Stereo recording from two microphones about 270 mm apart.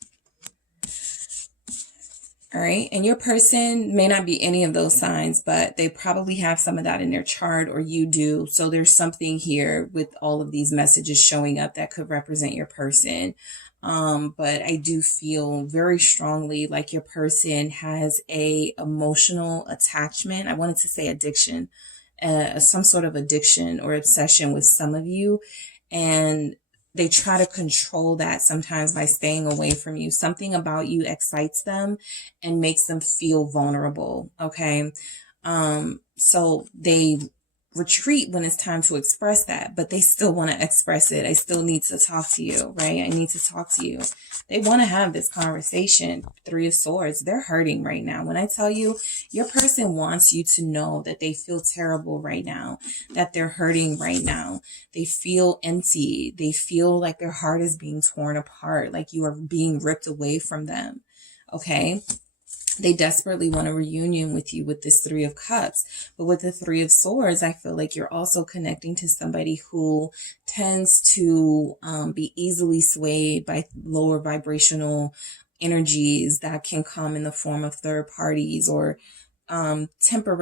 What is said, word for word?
All right. And your person may not be any of those signs, but they probably have some of that in their chart, or you do. So there's something here with all of these messages showing up that could represent your person. Um, but I do feel very strongly like your person has a emotional attachment. I wanted to say addiction, uh, some sort of addiction or obsession with some of you. And they try to control that sometimes by staying away from you. Something about you excites them and makes them feel vulnerable. Okay. Um, so they retreat when it's time to express that, but they still want to express it. I still need to talk to you, right? I need to talk to you. They want to have this conversation. Three of Swords. They're hurting right now. When I tell you, your person wants you to know that they feel terrible right now, that they're hurting right now. They feel empty. They feel like their heart is being torn apart, like you are being ripped away from them. Okay. They desperately want a reunion with you with this Three of Cups. But with the Three of Swords, I feel like you're also connecting to somebody who tends to um, be easily swayed by lower vibrational energies that can come in the form of third parties or um, temporary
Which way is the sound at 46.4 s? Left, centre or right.
Left.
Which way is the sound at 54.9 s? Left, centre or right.
Left.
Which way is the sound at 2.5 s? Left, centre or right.
Left.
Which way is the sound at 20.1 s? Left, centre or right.
Left.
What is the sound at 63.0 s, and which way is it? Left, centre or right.
Speech, left.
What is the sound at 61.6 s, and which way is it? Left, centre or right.
Speech, left.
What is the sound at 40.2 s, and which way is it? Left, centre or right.
Speech, left.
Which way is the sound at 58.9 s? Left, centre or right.
Left.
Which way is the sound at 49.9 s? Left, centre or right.
Left.